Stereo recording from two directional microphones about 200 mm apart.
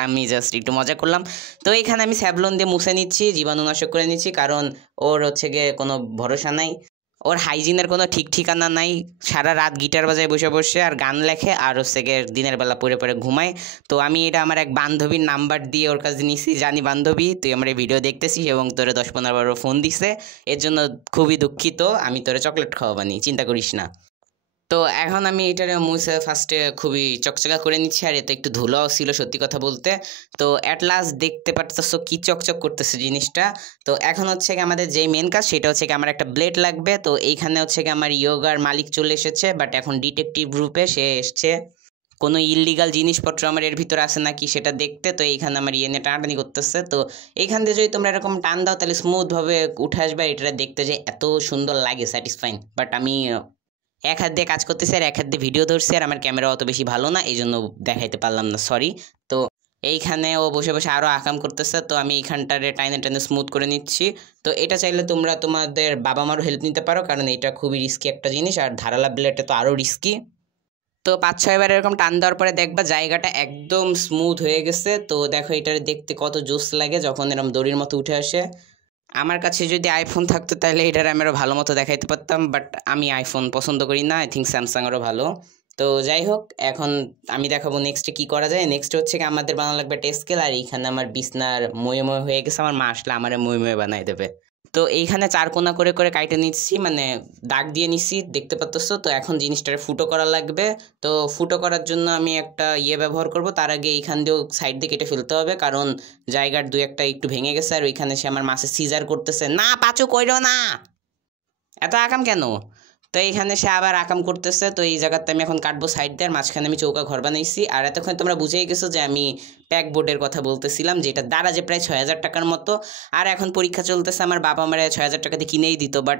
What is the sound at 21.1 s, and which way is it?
Speech, 60° right (ahead or behind).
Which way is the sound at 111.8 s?
45° right (ahead or behind).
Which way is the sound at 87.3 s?
35° right (ahead or behind).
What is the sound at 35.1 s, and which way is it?
Speech, 55° right (ahead or behind).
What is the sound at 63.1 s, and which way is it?
Speech, 45° right (ahead or behind).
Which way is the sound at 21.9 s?
45° right (ahead or behind).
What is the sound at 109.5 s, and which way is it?
Speech, 55° right (ahead or behind).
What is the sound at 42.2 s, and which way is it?
Speech, 55° right (ahead or behind).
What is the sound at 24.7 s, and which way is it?
Speech, 55° right (ahead or behind).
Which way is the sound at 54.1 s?
50° right (ahead or behind).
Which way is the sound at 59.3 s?
20° right (ahead or behind).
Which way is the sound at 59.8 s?
45° right (ahead or behind).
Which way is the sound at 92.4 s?
45° right (ahead or behind).